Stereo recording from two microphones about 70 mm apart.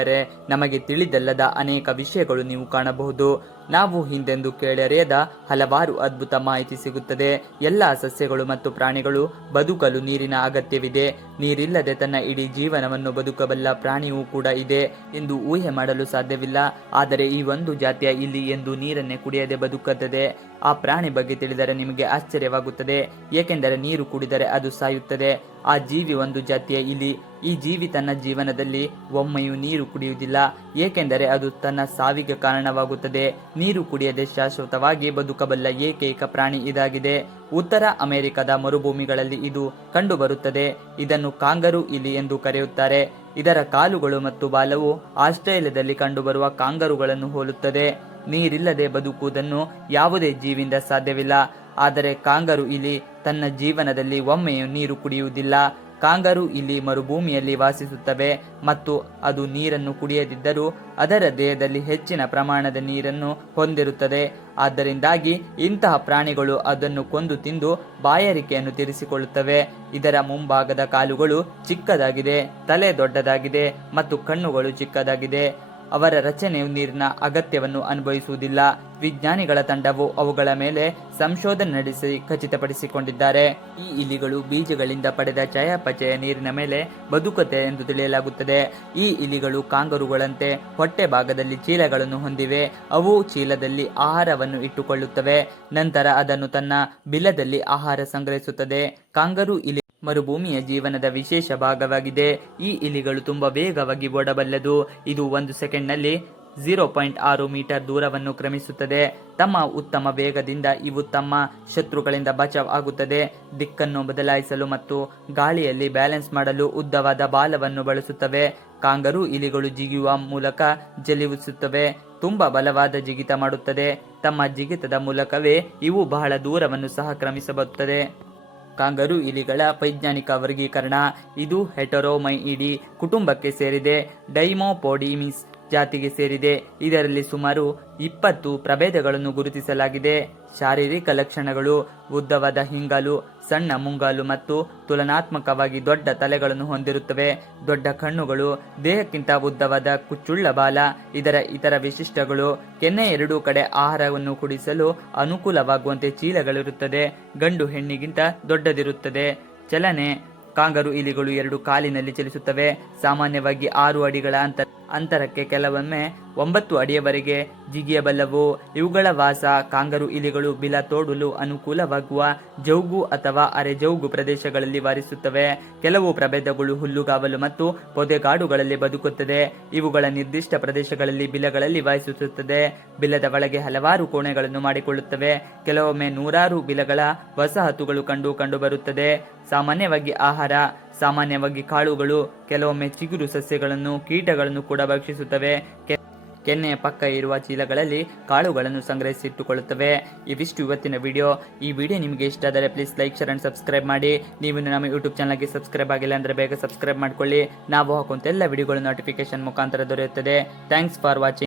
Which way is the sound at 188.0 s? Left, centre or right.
Right.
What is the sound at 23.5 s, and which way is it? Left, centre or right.
Speech, right.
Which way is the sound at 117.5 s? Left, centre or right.
Right.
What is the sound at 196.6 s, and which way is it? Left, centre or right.
Speech, right.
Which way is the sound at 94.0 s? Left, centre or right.
Right.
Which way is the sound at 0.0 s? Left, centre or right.
Right.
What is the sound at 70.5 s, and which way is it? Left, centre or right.
Speech, right.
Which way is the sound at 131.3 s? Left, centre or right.
Right.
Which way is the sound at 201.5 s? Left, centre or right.
Right.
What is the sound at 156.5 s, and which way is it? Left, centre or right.
A man's voice, right.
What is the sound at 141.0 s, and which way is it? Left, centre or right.
Speech, right.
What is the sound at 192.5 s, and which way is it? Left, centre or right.
A man's voice, right.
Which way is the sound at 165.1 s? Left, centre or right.
Right.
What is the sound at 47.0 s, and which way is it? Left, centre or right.
A man's voice, right.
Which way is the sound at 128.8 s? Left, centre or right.
Right.